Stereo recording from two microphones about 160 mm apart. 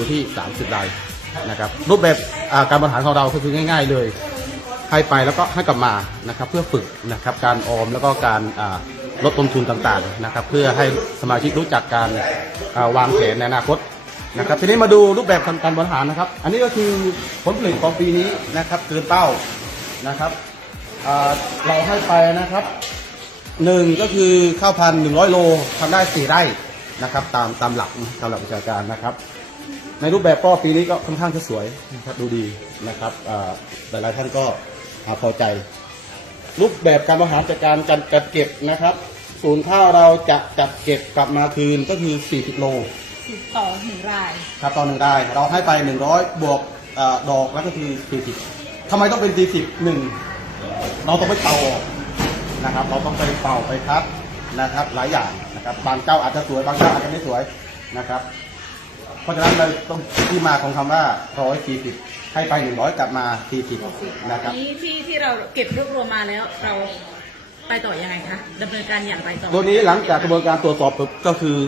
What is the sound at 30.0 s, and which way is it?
A man's voice, 20° left (ahead or behind).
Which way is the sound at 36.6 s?
45° left (ahead or behind).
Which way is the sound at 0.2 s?
Centre (ahead or behind).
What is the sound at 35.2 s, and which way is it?
Speech, 50° left (ahead or behind).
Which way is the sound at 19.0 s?
10° left (ahead or behind).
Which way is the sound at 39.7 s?
45° left (ahead or behind).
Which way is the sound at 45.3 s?
25° left (ahead or behind).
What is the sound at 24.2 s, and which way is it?
Speech, 35° left (ahead or behind).